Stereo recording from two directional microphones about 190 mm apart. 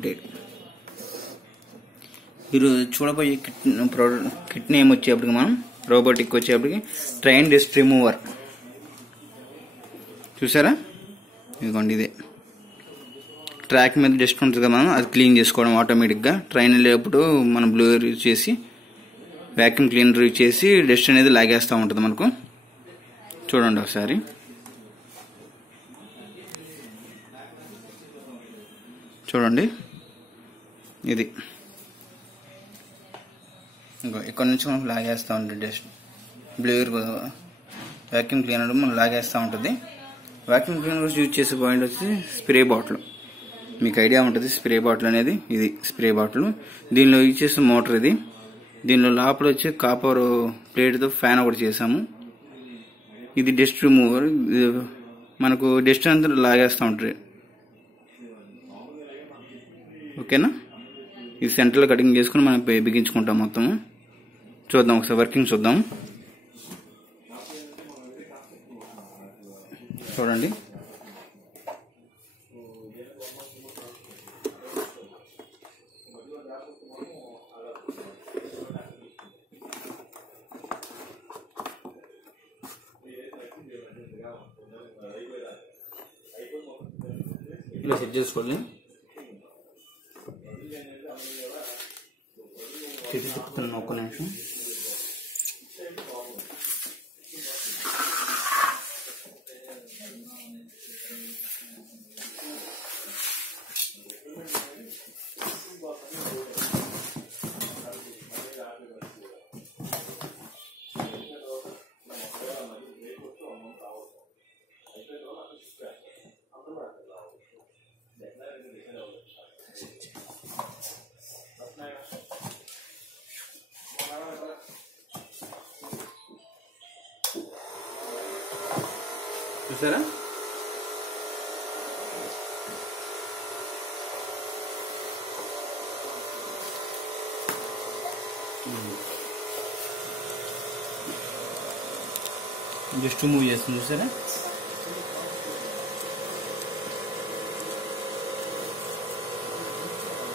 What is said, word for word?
ఈరోజు చూడబోయే kit product kit name వచ్చేప్పటికి మనం రోబోటిక్ వచ్చేప్పటికి ట్రైన్ డస్ట్ రిమూవర్ చూసారా. ఇదిగోండి ఇదే ట్రాక్ మీద డస్ట్ ఉంటుంది కదా, మనం అది క్లీన్ చేసుకోవడం ఆటోమేటిక్గా. ట్రైన్ వెళ్ళేటప్పుడు మనం బ్లోయర్ యూజ్ చేసి వ్యాక్యూమ్ క్లీనర్ యూజ్ చేసి డస్ట్ అనేది లాగేస్తూ ఉంటుంది మనకు. చూడండి ఒకసారి. చూడండి ఇది ఇంకా ఇక్కడ నుంచి మనం లాగేస్తూ ఉంటుంది డస్ట్. బ్లోయర్ వ్యాక్యూమ్ క్లీనర్ మనం లాగేస్తూ ఉంటుంది. వ్యాక్యూమ్ క్లీనర్ యూజ్ చేసే పాయింట్ వచ్చి స్ప్రే బాటిల్. మీకు ఐడియా ఉంటుంది స్ప్రే బాటిల్ అనేది. ఇది స్ప్రే బాటిల్. దీనిలో యూజ్ చేసే మోటార్ ఇది. దీనిలో లోపల వచ్చి కాపర్ ప్లేట్తో ఫ్యాన్ ఒకటి చేసాము. ఇది డస్ట్ రిమూవర్. మనకు డస్ట్ అంతా లాగేస్తూ ఉంటుంది. ఓకేనా. ఇది సెంటర్లో కటింగ్ చేసుకుని మనం బిగించుకుంటాం మొత్తము. చూద్దాం ఒకసారి వర్కింగ్ చూద్దాం. చూడండి ఇలా సెట్ చేసుకోండి. తిప్పుతున్నాను ఒక్క నిమిషం. చూసారా జస్ట్ మూవ్ చేస్తుంది. చూసారా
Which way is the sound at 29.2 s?
Centre (ahead or behind).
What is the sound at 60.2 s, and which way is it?
Speech, 5° right (ahead or behind).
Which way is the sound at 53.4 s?
10° right (ahead or behind).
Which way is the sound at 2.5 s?
Centre (ahead or behind).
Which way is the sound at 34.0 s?
20° right (ahead or behind).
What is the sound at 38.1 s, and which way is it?
A man's voice, 15° right (ahead or behind).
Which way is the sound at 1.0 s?
50° right (ahead or behind).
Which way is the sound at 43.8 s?
15° right (ahead or behind).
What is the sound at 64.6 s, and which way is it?
A man's voice, 10° right (ahead or behind).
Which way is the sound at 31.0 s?
5° right (ahead or behind).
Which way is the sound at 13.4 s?
Centre (ahead or behind).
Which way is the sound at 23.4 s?
10° right (ahead or behind).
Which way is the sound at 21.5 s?
Centre (ahead or behind).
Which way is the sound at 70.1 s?
25° left (ahead or behind).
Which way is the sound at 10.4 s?
Centre (ahead or behind).